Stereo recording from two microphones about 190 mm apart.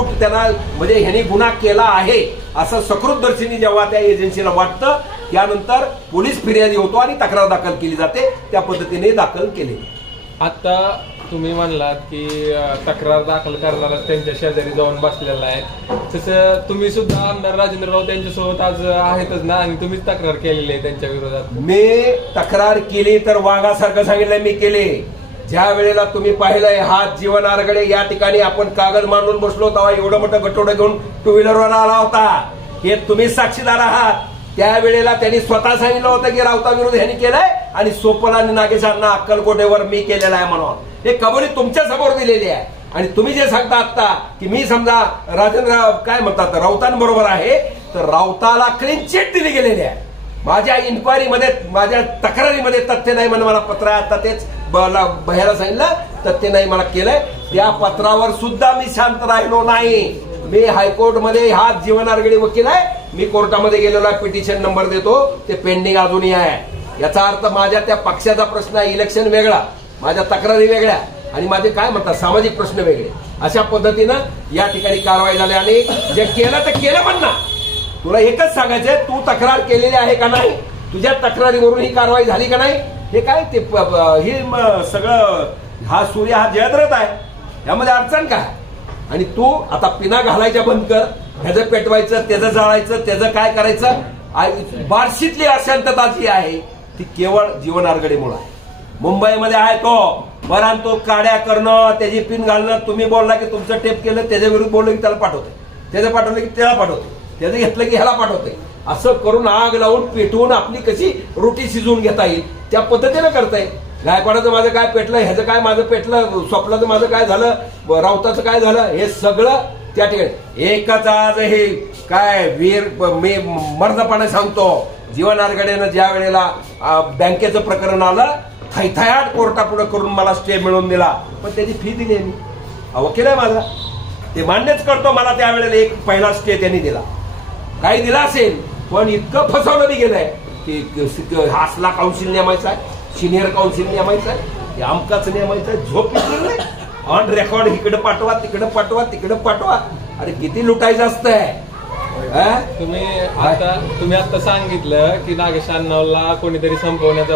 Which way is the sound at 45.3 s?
15° left (ahead or behind).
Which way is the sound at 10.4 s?
40° left (ahead or behind).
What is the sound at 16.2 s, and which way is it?
A man's voice, 45° left (ahead or behind).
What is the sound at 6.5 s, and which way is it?
A man's voice, 10° left (ahead or behind).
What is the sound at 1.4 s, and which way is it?
A man's voice, 10° left (ahead or behind).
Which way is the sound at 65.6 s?
15° left (ahead or behind).